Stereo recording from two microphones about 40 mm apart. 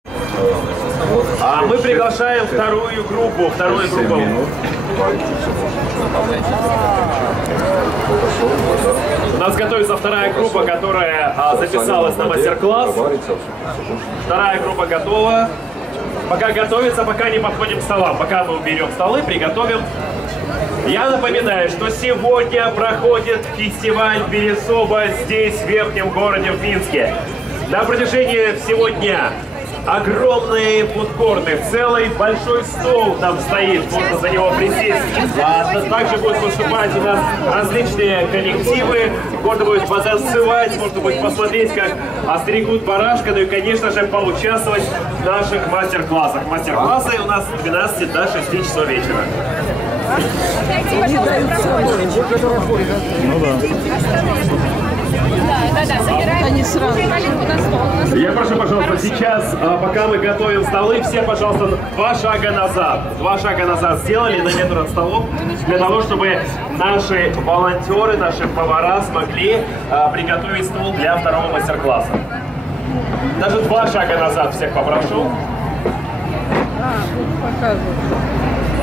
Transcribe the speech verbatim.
А мы приглашаем вторую группу, вторую группу. У нас готовится вторая группа, которая а, записалась на мастер-класс. Вторая группа готова. Пока готовится, пока не подходим к столам. Пока мы уберем столы, приготовим. Я напоминаю, что сегодня проходит фестиваль Березоба здесь, в Верхнем городе, в Минске. На протяжении всего дня огромные фудкорты, целый большой стол там стоит, можно за него присесть. А также будут выступать у нас различные коллективы, можно будет потанцевать, можно будет посмотреть, как остригут барашка, ну и, конечно же, поучаствовать в наших мастер-классах. Мастер-классы у нас с двенадцати до шести часов вечера. Ну да. Да, да, да. Я прошу, пожалуйста, сейчас, пока мы готовим столы, все, пожалуйста, два шага назад. Два шага назад сделали на метр от столов, для того, чтобы наши волонтеры, наши повара смогли а, приготовить стол для второго мастер-класса. Даже два шага назад всех попрошу.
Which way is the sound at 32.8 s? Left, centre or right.
Right.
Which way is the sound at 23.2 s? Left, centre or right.
Centre.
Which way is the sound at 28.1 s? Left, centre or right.
Centre.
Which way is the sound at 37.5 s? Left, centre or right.
Centre.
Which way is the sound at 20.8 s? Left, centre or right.
Right.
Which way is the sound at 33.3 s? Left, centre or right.
Centre.